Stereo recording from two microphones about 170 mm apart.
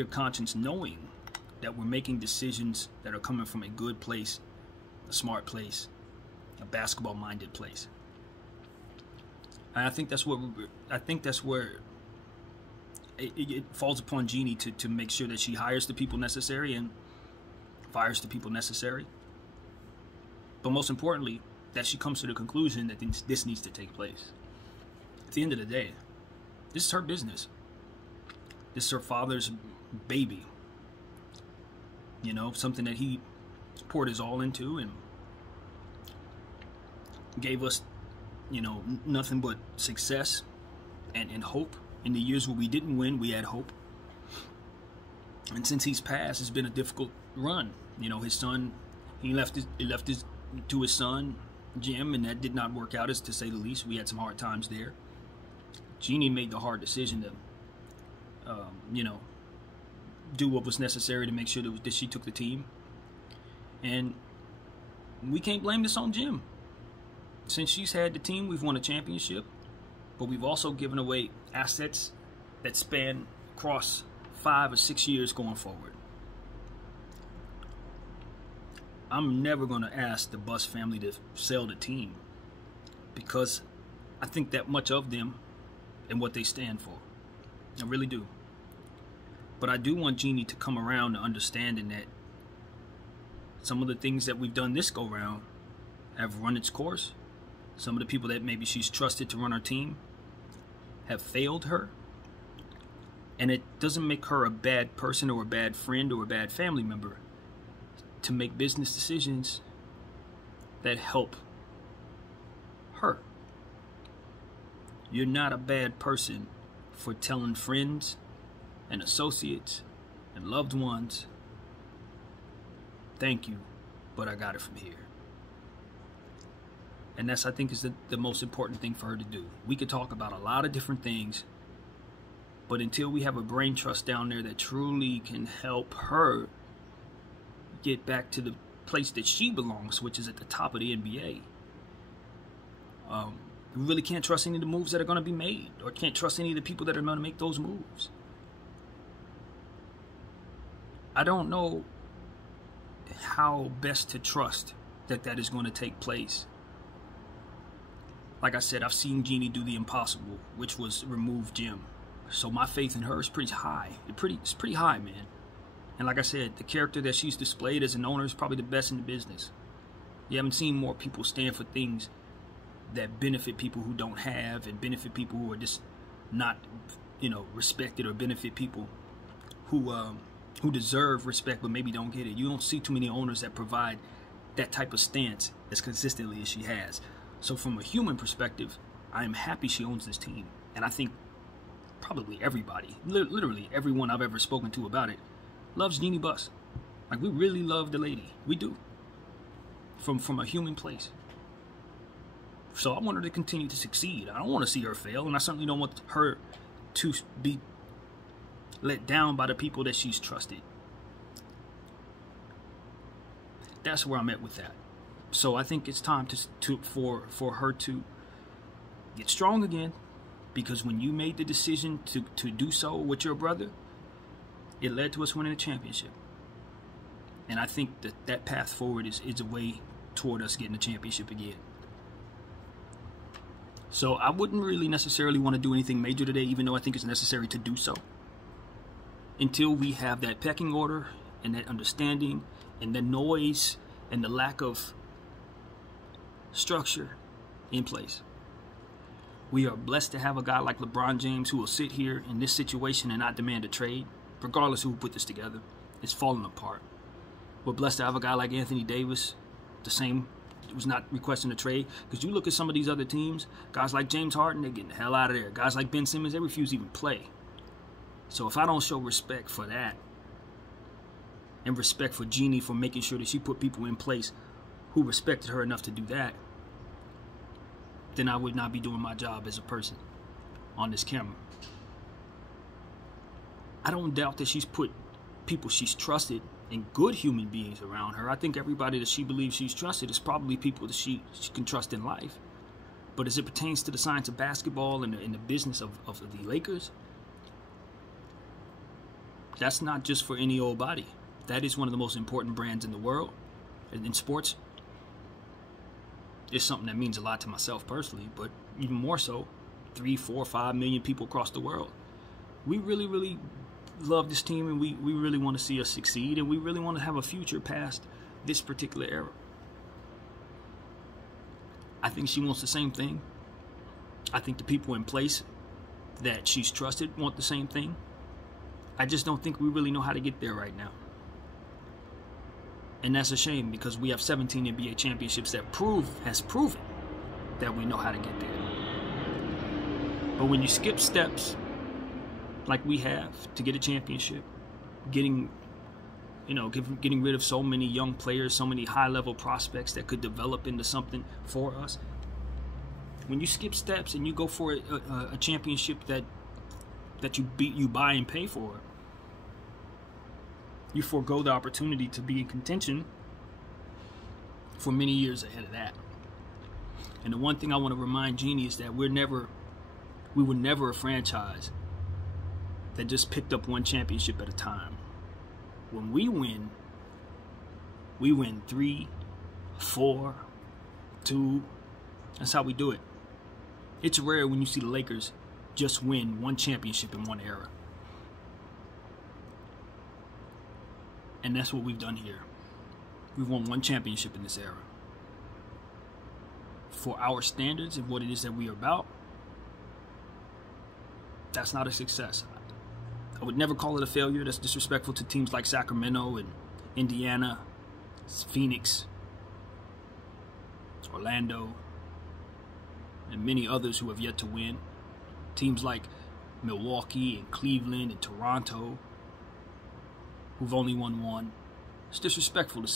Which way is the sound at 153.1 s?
5° right (ahead or behind).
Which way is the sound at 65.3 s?
Centre (ahead or behind).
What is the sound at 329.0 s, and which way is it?
Speech, 5° right (ahead or behind).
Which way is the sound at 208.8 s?
5° right (ahead or behind).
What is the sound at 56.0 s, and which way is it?
Speech, 5° right (ahead or behind).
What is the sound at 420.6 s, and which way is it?
Speech, 5° right (ahead or behind).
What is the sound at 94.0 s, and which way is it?
Speech, 5° right (ahead or behind).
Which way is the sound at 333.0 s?
5° right (ahead or behind).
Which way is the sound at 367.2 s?
5° right (ahead or behind).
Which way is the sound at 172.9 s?
5° right (ahead or behind).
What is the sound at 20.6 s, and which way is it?
Speech, centre (ahead or behind).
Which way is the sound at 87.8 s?
Centre (ahead or behind).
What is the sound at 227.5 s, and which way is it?
Speech, 5° right (ahead or behind).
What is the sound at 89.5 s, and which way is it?
Speech, centre (ahead or behind).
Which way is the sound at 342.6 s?
5° right (ahead or behind).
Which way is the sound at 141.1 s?
5° right (ahead or behind).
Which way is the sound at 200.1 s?
10° right (ahead or behind).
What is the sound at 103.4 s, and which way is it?
Speech, centre (ahead or behind).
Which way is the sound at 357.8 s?
Centre (ahead or behind).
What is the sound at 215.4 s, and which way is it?
Speech, 5° right (ahead or behind).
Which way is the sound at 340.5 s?
5° right (ahead or behind).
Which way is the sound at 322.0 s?
5° right (ahead or behind).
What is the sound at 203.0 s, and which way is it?
Speech, 10° right (ahead or behind).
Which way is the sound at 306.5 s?
5° right (ahead or behind).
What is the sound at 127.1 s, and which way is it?
Speech, 5° right (ahead or behind).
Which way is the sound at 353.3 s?
5° right (ahead or behind).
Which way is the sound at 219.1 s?
5° right (ahead or behind).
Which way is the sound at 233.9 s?
10° right (ahead or behind).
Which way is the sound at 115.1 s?
Centre (ahead or behind).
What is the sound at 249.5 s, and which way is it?
Speech, 5° right (ahead or behind).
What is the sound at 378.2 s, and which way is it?
Speech, 5° right (ahead or behind).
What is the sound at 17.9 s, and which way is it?
Speech, centre (ahead or behind).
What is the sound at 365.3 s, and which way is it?
Speech, 5° right (ahead or behind).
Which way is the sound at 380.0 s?
5° right (ahead or behind).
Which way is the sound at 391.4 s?
5° right (ahead or behind).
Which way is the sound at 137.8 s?
5° right (ahead or behind).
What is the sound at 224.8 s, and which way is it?
Speech, 5° right (ahead or behind).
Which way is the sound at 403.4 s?
Centre (ahead or behind).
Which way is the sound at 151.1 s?
5° right (ahead or behind).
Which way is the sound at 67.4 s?
5° right (ahead or behind).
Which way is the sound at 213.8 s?
10° right (ahead or behind).